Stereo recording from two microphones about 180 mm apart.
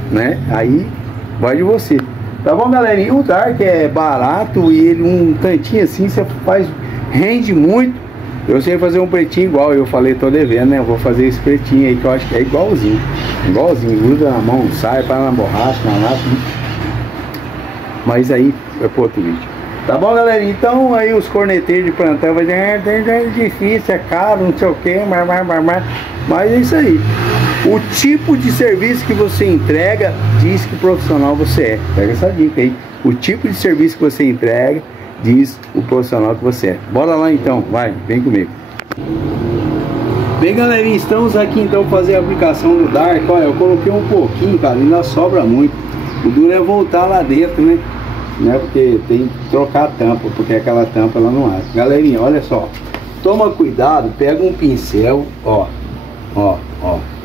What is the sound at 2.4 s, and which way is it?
A man's voice, centre (ahead or behind).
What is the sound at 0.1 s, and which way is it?
Speech, 15° left (ahead or behind).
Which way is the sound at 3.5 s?
20° left (ahead or behind).